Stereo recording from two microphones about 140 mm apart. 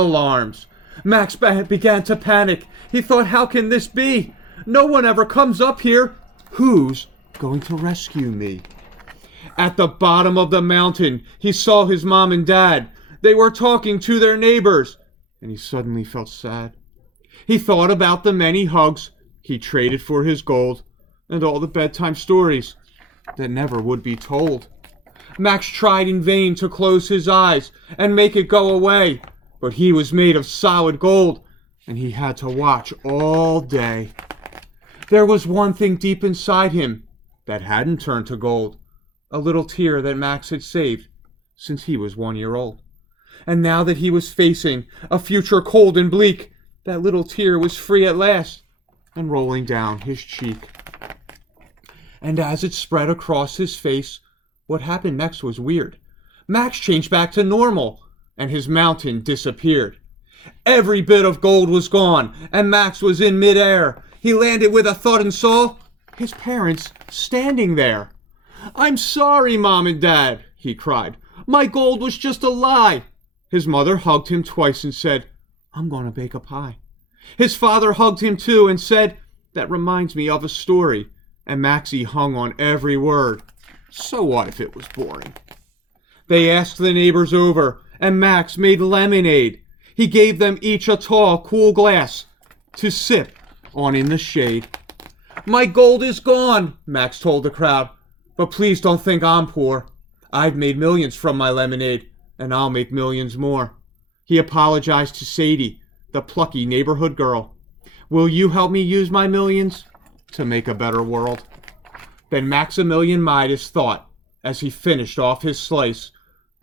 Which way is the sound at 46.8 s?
35° right (ahead or behind).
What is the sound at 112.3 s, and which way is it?
Speech, 35° right (ahead or behind).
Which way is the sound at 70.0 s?
35° right (ahead or behind).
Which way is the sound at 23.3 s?
40° right (ahead or behind).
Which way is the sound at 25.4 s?
35° right (ahead or behind).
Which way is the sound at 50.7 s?
15° right (ahead or behind).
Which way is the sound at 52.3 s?
30° right (ahead or behind).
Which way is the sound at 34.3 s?
20° right (ahead or behind).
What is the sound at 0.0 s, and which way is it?
Speech, 30° right (ahead or behind).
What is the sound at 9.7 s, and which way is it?
Speech, 35° right (ahead or behind).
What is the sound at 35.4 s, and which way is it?
Speech, 35° right (ahead or behind).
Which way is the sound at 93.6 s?
40° right (ahead or behind).